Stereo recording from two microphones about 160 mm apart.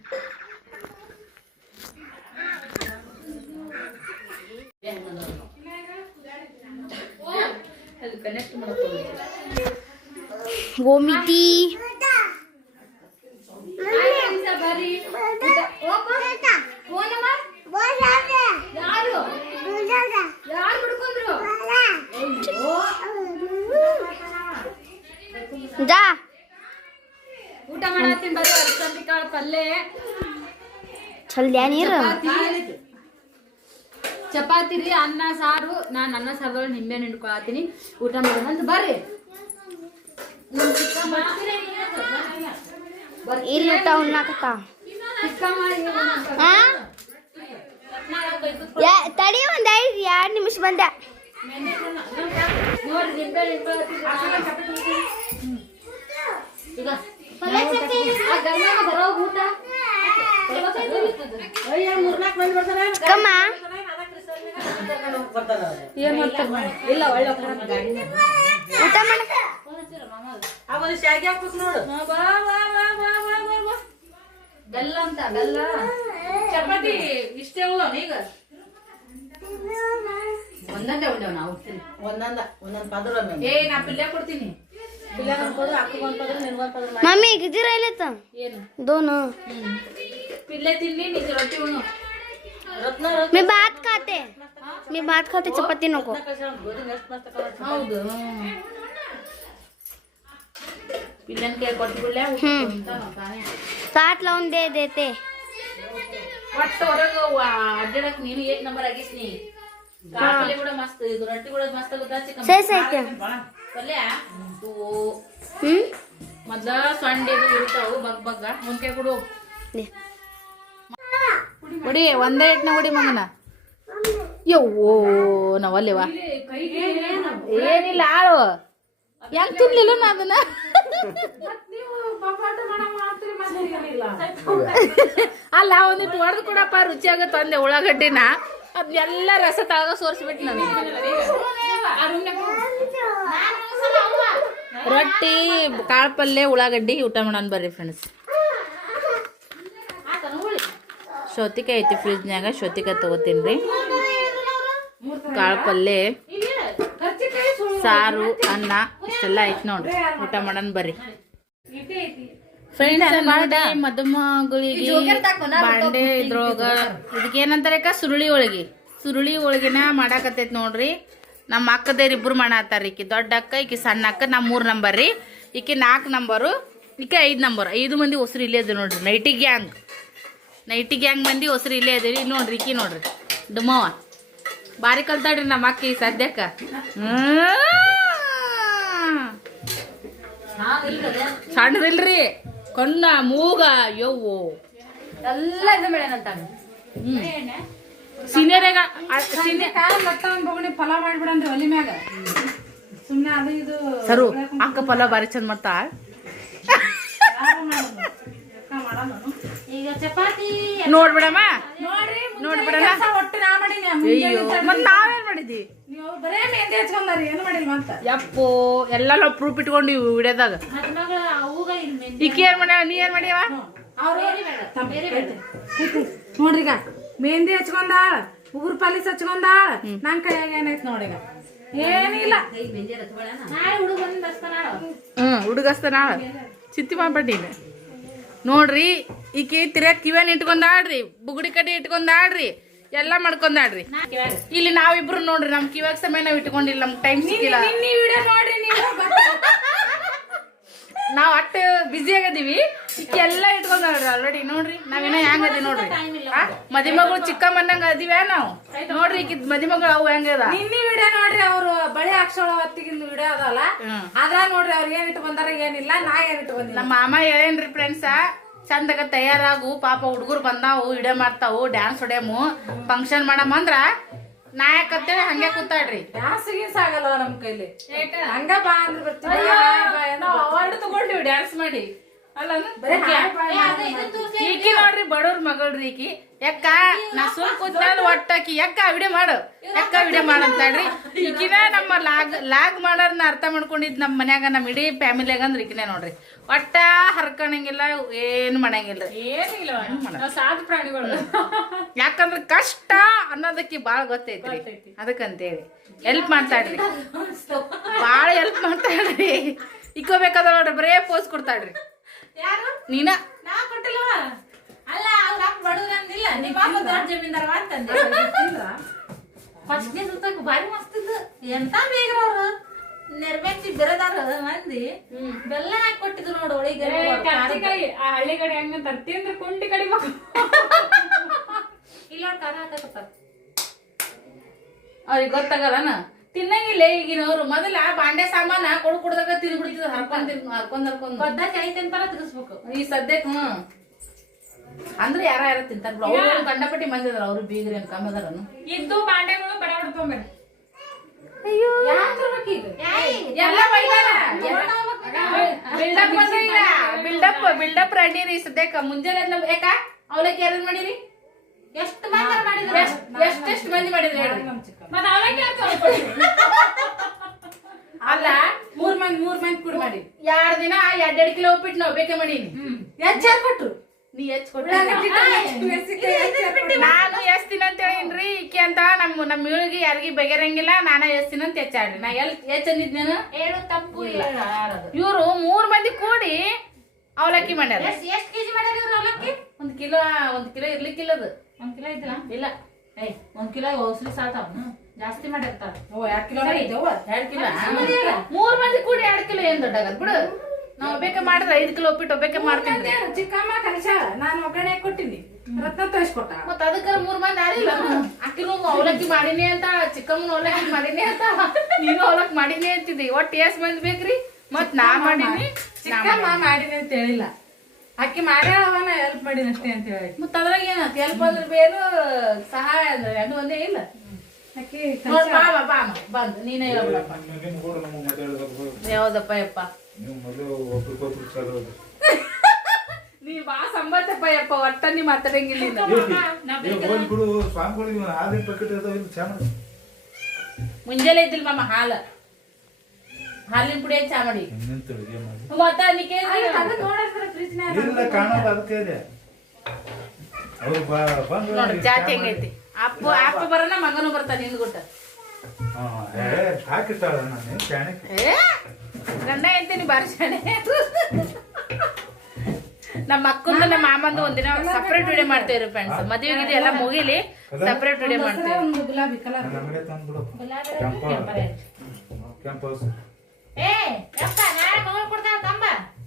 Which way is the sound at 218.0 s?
25° right (ahead or behind).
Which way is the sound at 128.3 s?
25° left (ahead or behind).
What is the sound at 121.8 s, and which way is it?
A woman's voice, 20° left (ahead or behind).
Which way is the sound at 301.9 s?
Centre (ahead or behind).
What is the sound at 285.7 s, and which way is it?
A woman's voice, 10° left (ahead or behind).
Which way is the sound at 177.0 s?
10° right (ahead or behind).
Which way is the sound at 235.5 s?
15° right (ahead or behind).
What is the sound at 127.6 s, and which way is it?
A child's voice, 10° left (ahead or behind).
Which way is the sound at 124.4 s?
20° left (ahead or behind).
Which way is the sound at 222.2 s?
5° right (ahead or behind).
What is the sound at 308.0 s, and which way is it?
A woman's voice, centre (ahead or behind).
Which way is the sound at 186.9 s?
Centre (ahead or behind).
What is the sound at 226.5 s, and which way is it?
A woman's voice, 20° right (ahead or behind).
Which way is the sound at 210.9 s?
10° right (ahead or behind).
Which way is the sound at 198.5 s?
5° left (ahead or behind).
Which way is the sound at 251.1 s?
10° left (ahead or behind).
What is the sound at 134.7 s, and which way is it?
A woman's voice, 20° left (ahead or behind).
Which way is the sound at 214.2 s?
10° right (ahead or behind).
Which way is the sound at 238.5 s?
10° right (ahead or behind).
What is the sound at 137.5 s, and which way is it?
A woman's voice, centre (ahead or behind).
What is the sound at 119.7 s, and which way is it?
Speech, 15° right (ahead or behind).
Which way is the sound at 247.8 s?
60° right (ahead or behind).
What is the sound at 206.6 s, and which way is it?
Laughter, 10° right (ahead or behind).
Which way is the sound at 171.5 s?
15° right (ahead or behind).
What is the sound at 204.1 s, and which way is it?
A woman's voice, 15° right (ahead or behind).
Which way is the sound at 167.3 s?
10° left (ahead or behind).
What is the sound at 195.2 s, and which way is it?
A woman's voice, 10° right (ahead or behind).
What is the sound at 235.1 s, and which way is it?
A woman's voice, 25° right (ahead or behind).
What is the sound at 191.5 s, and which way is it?
A woman's voice, 10° left (ahead or behind).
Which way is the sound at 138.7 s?
30° left (ahead or behind).